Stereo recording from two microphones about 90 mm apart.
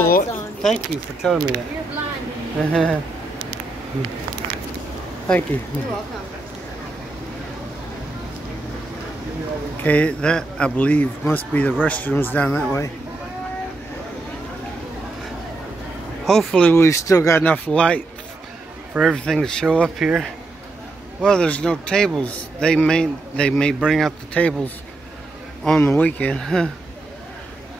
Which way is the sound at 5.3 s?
10° left (ahead or behind).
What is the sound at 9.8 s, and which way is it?
A man's voice, 15° left (ahead or behind).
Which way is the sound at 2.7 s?
10° left (ahead or behind).